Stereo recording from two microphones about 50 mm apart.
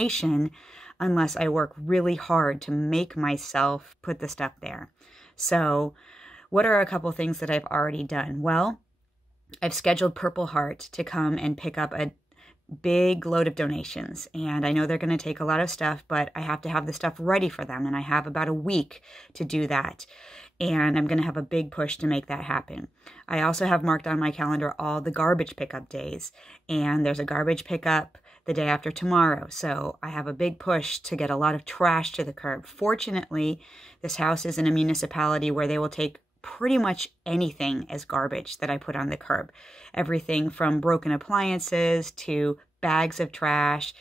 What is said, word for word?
unless I work really hard to make myself put the stuff there. So what are a couple things that I've already done? Well, I've scheduled Purple Heart to come and pick up a big load of donations, and I know they're going to take a lot of stuff, but I have to have the stuff ready for them, and I have about a week to do that, and I'm going to have a big push to make that happen. I also have marked on my calendar all the garbage pickup days, and there's a garbage pickup the day after tomorrow, so I have a big push to get a lot of trash to the curb. Fortunately, this house is in a municipality where they will take pretty much anything as garbage that I put on the curb. Everything from broken appliances to bags of trash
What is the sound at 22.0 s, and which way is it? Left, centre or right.
Speech, centre.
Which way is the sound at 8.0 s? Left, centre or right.
Centre.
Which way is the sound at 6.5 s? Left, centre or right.
Centre.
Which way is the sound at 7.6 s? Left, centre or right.
Left.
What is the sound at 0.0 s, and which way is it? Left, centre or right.
Speech, centre.